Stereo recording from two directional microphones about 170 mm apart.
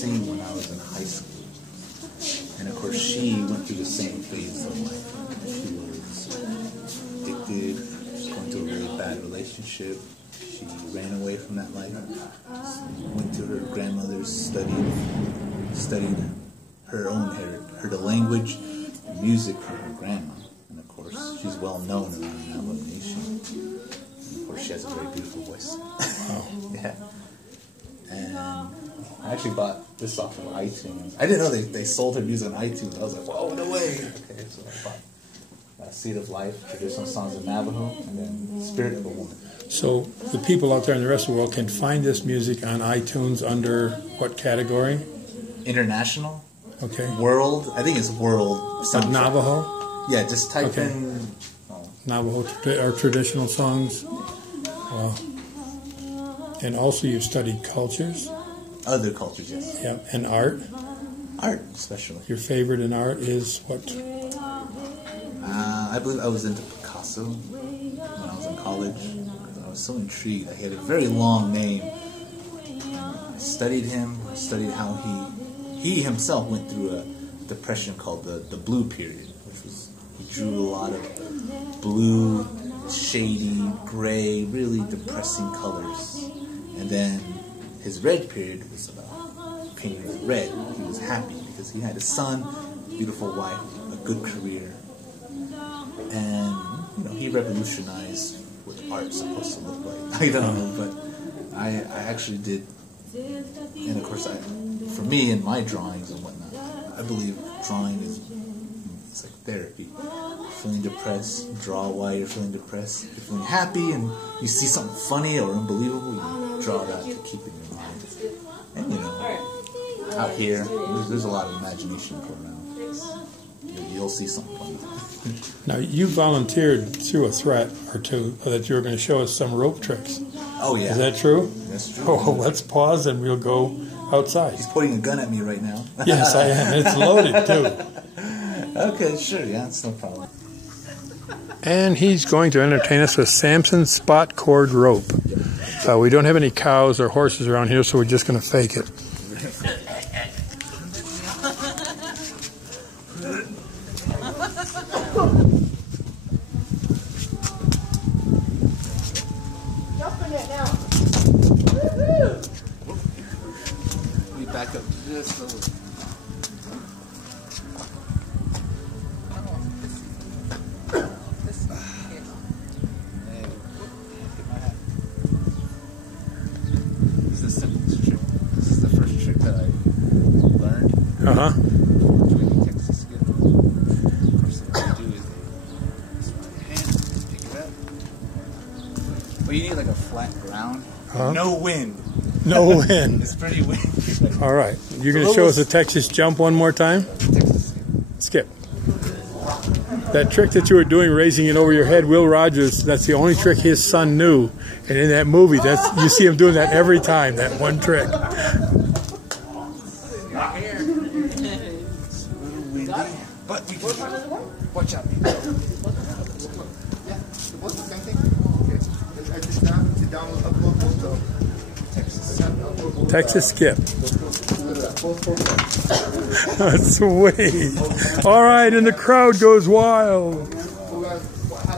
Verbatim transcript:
sing when I was in high school. And of course she went through the same phase of life. She was addicted, going through a really bad relationship. She ran away from that life, went to her grandmother's, studied, studied her own heritage, heard the language and music from her grandma. And of course, she's well known around Navajo Nation. And of course, she has a very beautiful voice. Yeah. And I actually bought this off of iTunes. I didn't know they, they sold her music on iTunes. I was like, whoa, no way. Okay, so I bought uh, Seed of Life, Traditional Songs of Navajo, and then Spirit of a Woman. So the people out there in the rest of the world can find this music on iTunes under what category? International. Okay. World. I think it's world. But Navajo? Yeah, just type okay. in... Oh. Navajo tra or traditional songs. Wow. And also you've studied cultures? Other cultures, yes. Yeah. And art? Art, especially. Your favorite in art is what? Uh, I believe I was into Picasso when I was in college. I was so intrigued. He had a very long name. I studied him. I studied how he he himself went through a depression called the, the Blue Period, which was, he drew a lot of blue, shady, gray, really depressing colors. And then his Red Period was about painting with red. He was happy because he had a son, beautiful wife, a good career. And, you know, he revolutionized what art's supposed to look like. I don't know, but I, I actually did. And of course, I, for me and my drawings and whatnot, I believe drawing is it's like therapy. You're feeling depressed, draw while you're feeling depressed. You're feeling happy and you see something funny or unbelievable, you draw that to keep it in your mind. And you know, out here, there's, there's a lot of imagination to go around. You'll see something funny. Now, you volunteered through a threat or two that you were going to show us some rope tricks. Oh, yeah. Is that true? That's true. Oh, let's pause and we'll go outside. He's pointing a gun at me right now. Yes, I am. It's loaded, too. Okay, sure. Yeah, it's no problem. And he's going to entertain us with Samson's spot cord rope. Uh, we don't have any cows or horses around here, so we're just going to fake it. Back up just a little. This is the simplest trick. This is the first trick that I learned. Uh huh. Between Texas skin. First thing I do is just my hand, pick it up. But you need like a flat ground. Uh-huh. No wind. No wind. It's pretty windy. All right. You're going to show us a Texas jump one more time? Texas skip. Skip. That trick that you were doing, raising it over your head, Will Rogers, that's the only trick his son knew. And in that movie, that's you see him doing that every time, that one trick. But you can watch out. Yeah. What's the same thing? Okay. I just down to download upload photo. Texas skip. That's sweet. All right, and the crowd goes wild.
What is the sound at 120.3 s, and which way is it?
A man's voice, 25° right (ahead or behind).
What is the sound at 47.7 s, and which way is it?
Speech, 20° right (ahead or behind).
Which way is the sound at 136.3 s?
40° right (ahead or behind).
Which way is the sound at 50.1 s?
20° right (ahead or behind).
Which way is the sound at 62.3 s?
50° right (ahead or behind).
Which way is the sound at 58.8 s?
20° right (ahead or behind).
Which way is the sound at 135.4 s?
20° right (ahead or behind).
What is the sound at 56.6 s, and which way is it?
Speech, 50° right (ahead or behind).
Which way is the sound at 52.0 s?
50° right (ahead or behind).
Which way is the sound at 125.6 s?
50° right (ahead or behind).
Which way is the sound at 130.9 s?
40° right (ahead or behind).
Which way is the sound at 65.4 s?
20° right (ahead or behind).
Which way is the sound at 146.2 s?
5° right (ahead or behind).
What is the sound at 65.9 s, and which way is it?
Speech, 20° right (ahead or behind).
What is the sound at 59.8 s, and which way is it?
Speech, 50° right (ahead or behind).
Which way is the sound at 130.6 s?
20° right (ahead or behind).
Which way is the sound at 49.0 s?
35° right (ahead or behind).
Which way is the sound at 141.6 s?
Centre (ahead or behind).